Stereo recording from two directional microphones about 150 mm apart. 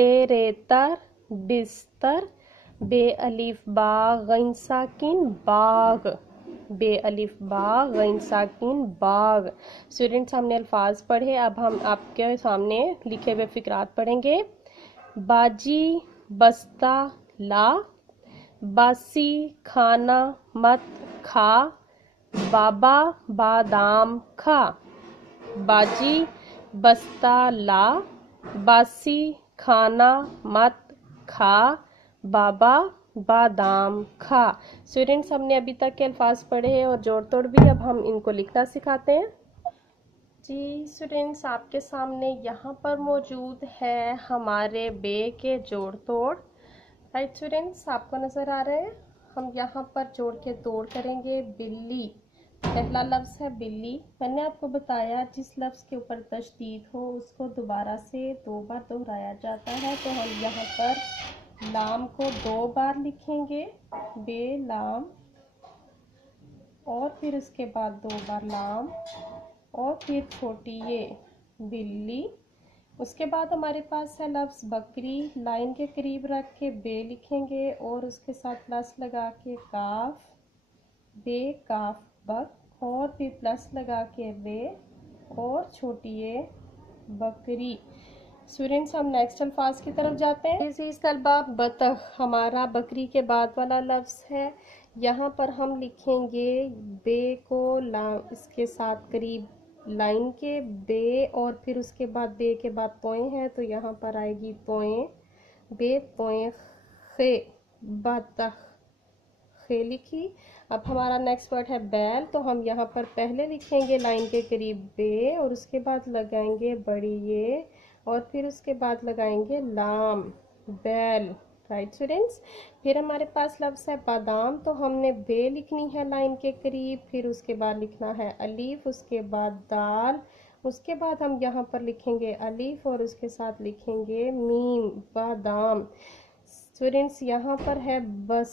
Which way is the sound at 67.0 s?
45° left (ahead or behind).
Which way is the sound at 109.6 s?
60° left (ahead or behind).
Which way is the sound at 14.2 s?
25° right (ahead or behind).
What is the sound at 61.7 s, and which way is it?
Speech, 45° left (ahead or behind).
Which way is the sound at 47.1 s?
10° left (ahead or behind).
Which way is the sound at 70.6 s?
45° left (ahead or behind).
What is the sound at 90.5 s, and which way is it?
A woman's voice, 20° left (ahead or behind).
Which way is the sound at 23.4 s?
20° right (ahead or behind).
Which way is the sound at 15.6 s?
25° right (ahead or behind).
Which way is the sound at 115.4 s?
55° left (ahead or behind).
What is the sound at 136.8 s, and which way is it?
Speech, 50° left (ahead or behind).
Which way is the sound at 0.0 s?
20° right (ahead or behind).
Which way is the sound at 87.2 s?
40° left (ahead or behind).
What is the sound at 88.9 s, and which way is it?
A woman's voice, 35° left (ahead or behind).